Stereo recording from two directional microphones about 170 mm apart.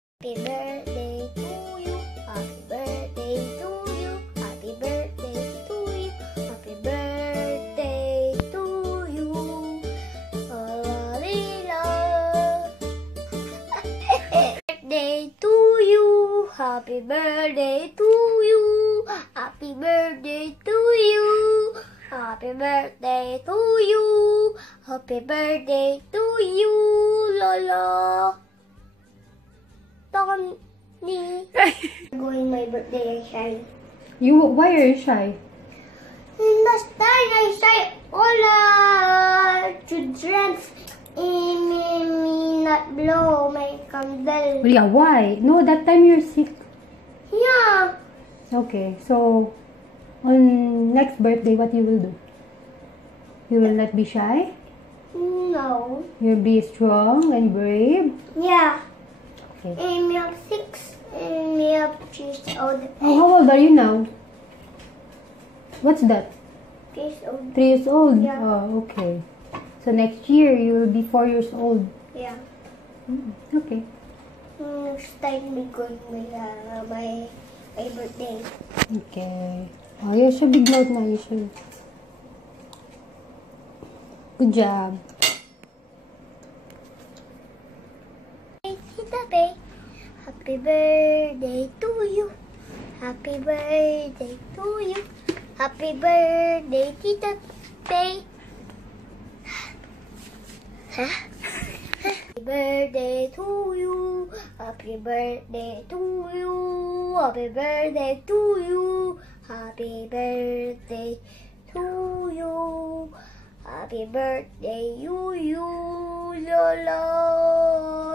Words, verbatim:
Happy birthday to you, happy birthday to you, happy birthday to you, happy birthday to you. La la birthday to you, happy birthday to you, happy birthday to you, happy birthday to you, happy birthday to you, Lolo Tony. Going my birthday, I shy. You? Why are you shy? Last time I shy all uh, children and me not blow my candle. Yeah, why? No, that time you're sick. Yeah. Okay, so on next birthday, what you will do? You will not be shy? No. You'll be strong and brave? Yeah. Okay. And we have six and we have cheese old. Oh, how old are you now? What's that? Three years old. Three years old? Yeah. Oh, okay. So next year you will be four years old? Yeah. Mm, okay. Next time we going my, uh, my, my birthday. Okay. Oh, you should be glad now. You should. Good job. Happy birthday to you. Happy birthday to you. Happy birthday, Tita Pei. Huh? Happy birthday to you. Happy birthday to you. Happy birthday to you. Happy birthday to you. Happy birthday, you, you, Lolo.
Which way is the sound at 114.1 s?
5° left (ahead or behind).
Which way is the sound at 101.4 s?
10° left (ahead or behind).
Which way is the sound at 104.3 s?
5° left (ahead or behind).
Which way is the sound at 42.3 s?
10° left (ahead or behind).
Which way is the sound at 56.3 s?
45° left (ahead or behind).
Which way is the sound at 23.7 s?
5° left (ahead or behind).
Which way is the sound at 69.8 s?
50° left (ahead or behind).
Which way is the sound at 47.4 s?
15° left (ahead or behind).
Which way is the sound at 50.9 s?
50° left (ahead or behind).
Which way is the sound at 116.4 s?
5° left (ahead or behind).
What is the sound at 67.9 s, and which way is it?
Speech, 30° left (ahead or behind).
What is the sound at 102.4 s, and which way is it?
Child singing, 5° left (ahead or behind).